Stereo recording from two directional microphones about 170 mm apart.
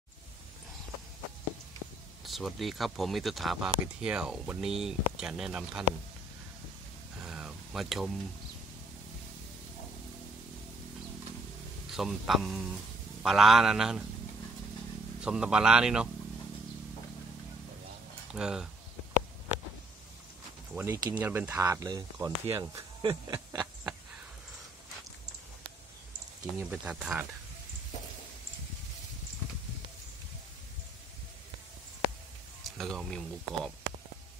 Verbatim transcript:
สวัสดีครับผมมิตรถาพาไปเที่ยววันนี้จะแนะนำท่านมาชมส้มตำปลาร้านะนะส้มตำปลาร้านี่เนาะเออวันนี้กินกันเป็นถาดเลยก่อนเที่ยง กินกันเป็นถาดถาดแล้วก็มีหมูกรอบ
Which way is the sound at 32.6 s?
Centre (ahead or behind).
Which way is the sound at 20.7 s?
15° right (ahead or behind).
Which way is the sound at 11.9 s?
Centre (ahead or behind).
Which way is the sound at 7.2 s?
5° right (ahead or behind).